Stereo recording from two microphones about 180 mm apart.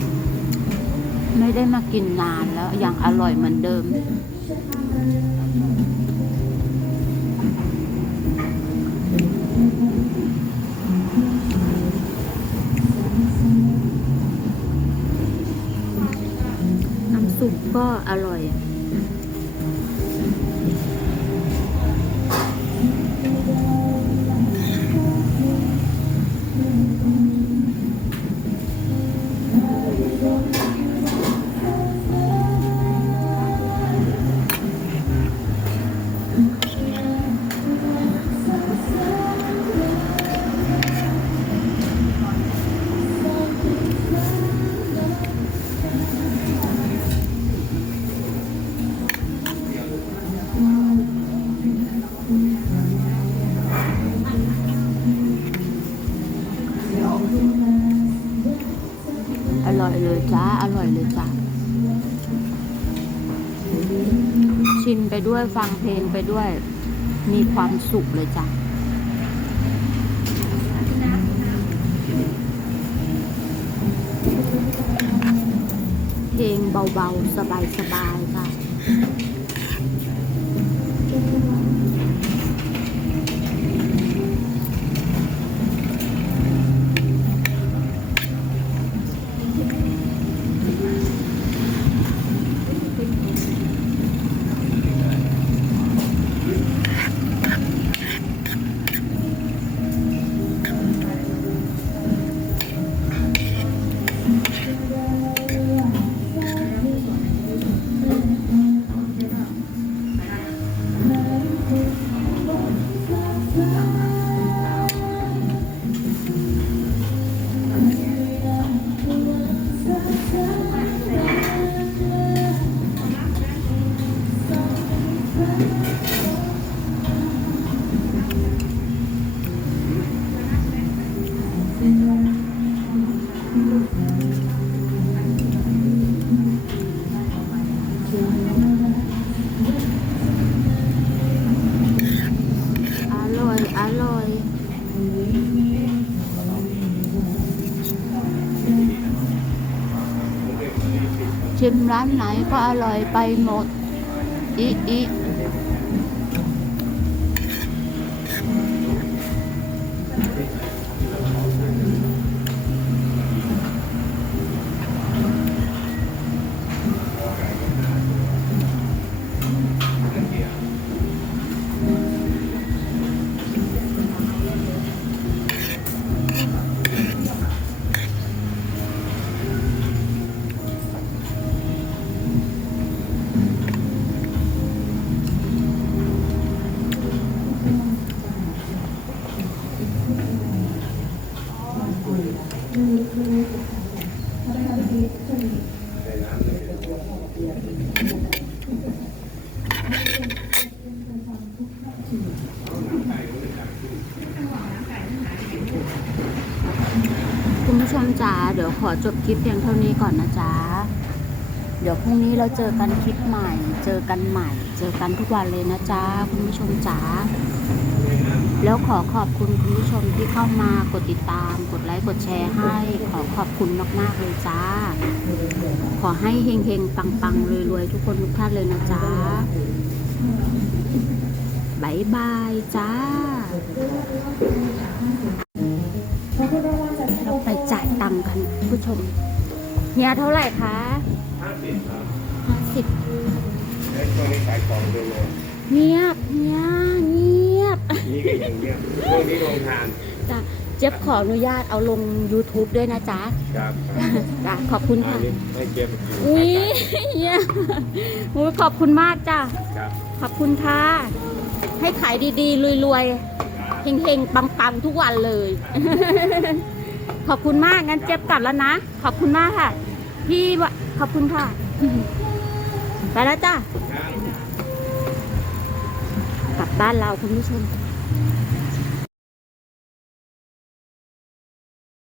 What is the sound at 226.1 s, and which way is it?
Speech, centre (ahead or behind).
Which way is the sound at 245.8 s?
25° left (ahead or behind).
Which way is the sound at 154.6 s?
5° left (ahead or behind).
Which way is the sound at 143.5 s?
15° left (ahead or behind).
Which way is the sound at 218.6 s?
Centre (ahead or behind).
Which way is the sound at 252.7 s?
Centre (ahead or behind).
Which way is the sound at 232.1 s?
5° left (ahead or behind).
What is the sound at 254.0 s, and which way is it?
Speech, 15° left (ahead or behind).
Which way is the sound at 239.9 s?
15° left (ahead or behind).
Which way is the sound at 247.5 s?
25° left (ahead or behind).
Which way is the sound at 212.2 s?
15° left (ahead or behind).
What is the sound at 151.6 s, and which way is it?
A woman's voice, centre (ahead or behind).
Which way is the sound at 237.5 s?
15° left (ahead or behind).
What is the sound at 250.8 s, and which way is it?
Child singing, 25° left (ahead or behind).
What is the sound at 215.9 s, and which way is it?
Speech, centre (ahead or behind).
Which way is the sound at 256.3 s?
30° left (ahead or behind).